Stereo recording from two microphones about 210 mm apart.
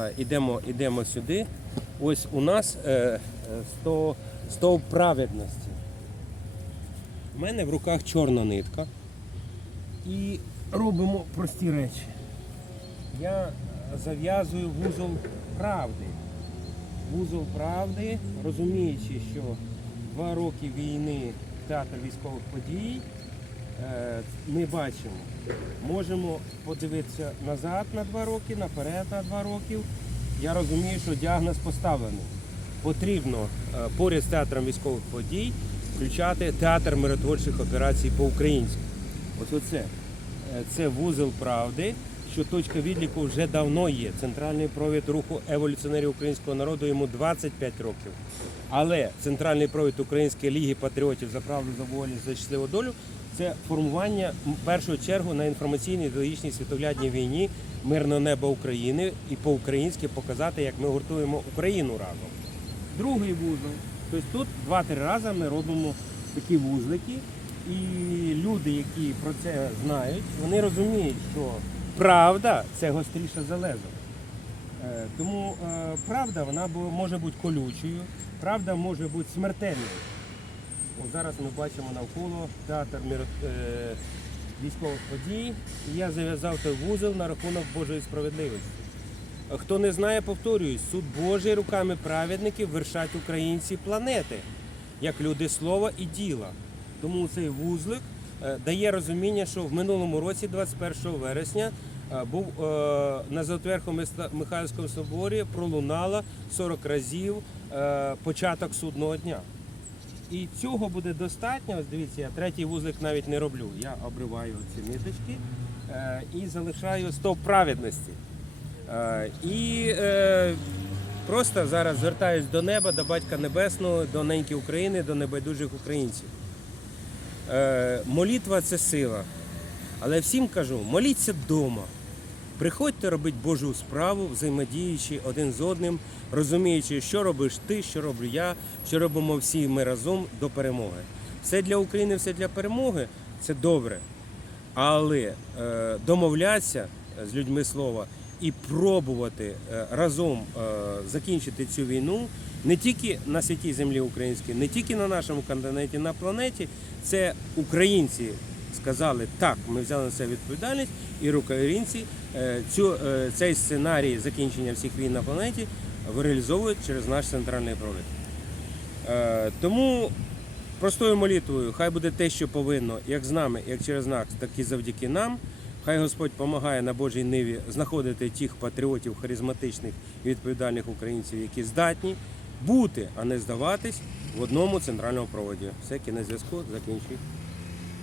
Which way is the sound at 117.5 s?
10° left (ahead or behind).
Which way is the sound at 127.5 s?
Centre (ahead or behind).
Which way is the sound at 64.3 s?
5° right (ahead or behind).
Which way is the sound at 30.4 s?
Centre (ahead or behind).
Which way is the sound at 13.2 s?
5° left (ahead or behind).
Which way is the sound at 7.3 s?
40° left (ahead or behind).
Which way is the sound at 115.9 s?
Centre (ahead or behind).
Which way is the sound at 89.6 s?
5° right (ahead or behind).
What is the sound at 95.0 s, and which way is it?
Speech, centre (ahead or behind).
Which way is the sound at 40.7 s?
5° right (ahead or behind).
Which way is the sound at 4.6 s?
15° left (ahead or behind).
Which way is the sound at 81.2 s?
10° right (ahead or behind).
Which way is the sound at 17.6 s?
5° right (ahead or behind).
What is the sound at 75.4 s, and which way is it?
Speech, 5° right (ahead or behind).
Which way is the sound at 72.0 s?
5° right (ahead or behind).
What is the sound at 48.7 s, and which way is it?
Speech, centre (ahead or behind).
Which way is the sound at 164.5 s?
Centre (ahead or behind).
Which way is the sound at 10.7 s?
15° right (ahead or behind).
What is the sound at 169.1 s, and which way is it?
Speech, centre (ahead or behind).